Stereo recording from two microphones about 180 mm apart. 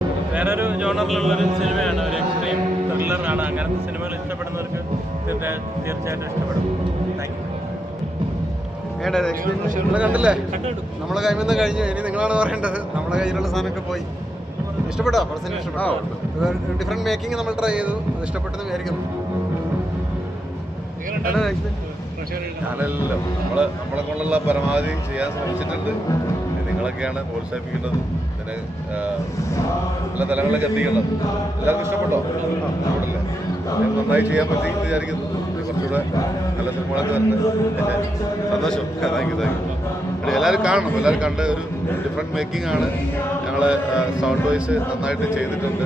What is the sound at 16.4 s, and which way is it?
A man's voice, centre (ahead or behind).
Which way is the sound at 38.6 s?
Centre (ahead or behind).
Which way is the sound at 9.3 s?
50° right (ahead or behind).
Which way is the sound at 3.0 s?
10° right (ahead or behind).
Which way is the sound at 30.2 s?
10° right (ahead or behind).